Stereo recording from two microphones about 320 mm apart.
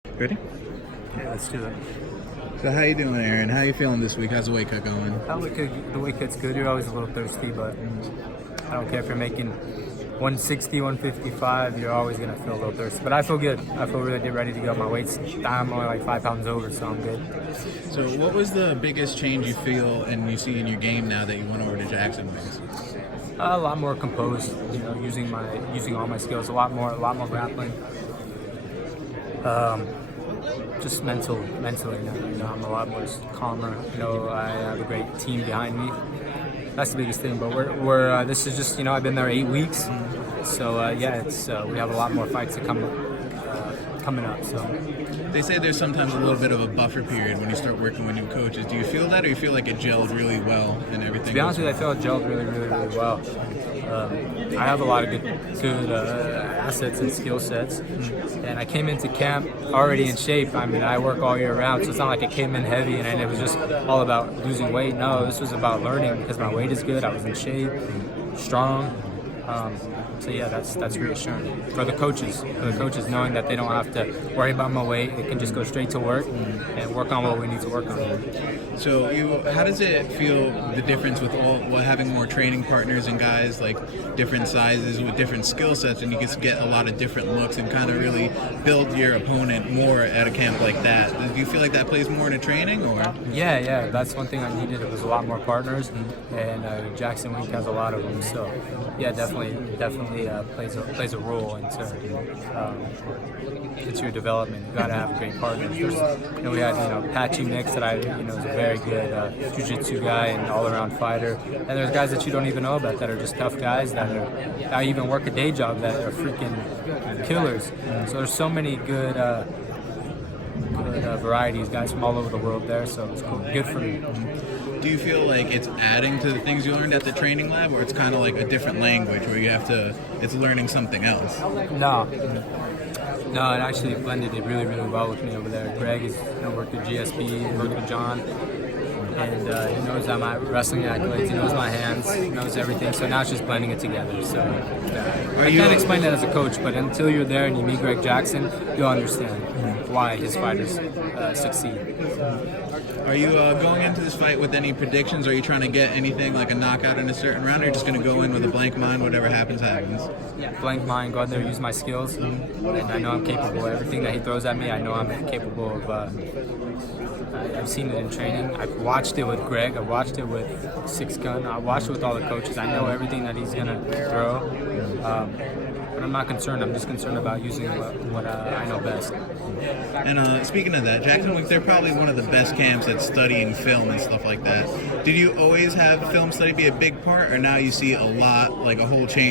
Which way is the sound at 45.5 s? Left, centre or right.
Centre.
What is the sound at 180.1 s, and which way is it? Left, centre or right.
A man's voice, left.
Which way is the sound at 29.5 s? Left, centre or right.
Centre.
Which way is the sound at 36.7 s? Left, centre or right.
Centre.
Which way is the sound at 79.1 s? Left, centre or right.
Centre.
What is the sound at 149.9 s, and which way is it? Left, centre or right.
Speech, centre.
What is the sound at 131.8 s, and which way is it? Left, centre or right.
A man's voice, centre.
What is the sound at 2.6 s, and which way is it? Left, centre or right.
Speech, centre.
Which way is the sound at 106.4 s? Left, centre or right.
Centre.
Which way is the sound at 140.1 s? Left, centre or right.
Centre.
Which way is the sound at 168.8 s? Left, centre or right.
Centre.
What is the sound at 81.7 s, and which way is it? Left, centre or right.
A man's voice, centre.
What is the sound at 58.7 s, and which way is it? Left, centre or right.
Speech, centre.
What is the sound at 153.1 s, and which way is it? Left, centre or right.
A man's voice, centre.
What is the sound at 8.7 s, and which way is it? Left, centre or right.
Speech, centre.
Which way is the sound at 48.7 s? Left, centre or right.
Left.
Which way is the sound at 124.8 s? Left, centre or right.
Centre.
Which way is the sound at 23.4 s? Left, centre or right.
Centre.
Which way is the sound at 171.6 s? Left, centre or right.
Centre.